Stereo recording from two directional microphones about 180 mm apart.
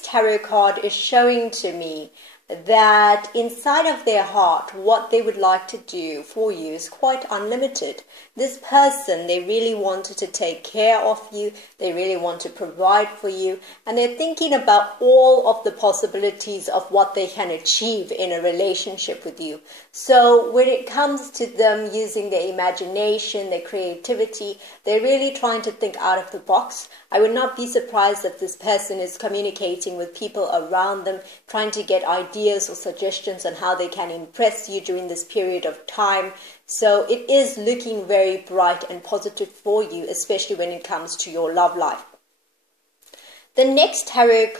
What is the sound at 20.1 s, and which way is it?
A woman's voice, 15° left (ahead or behind).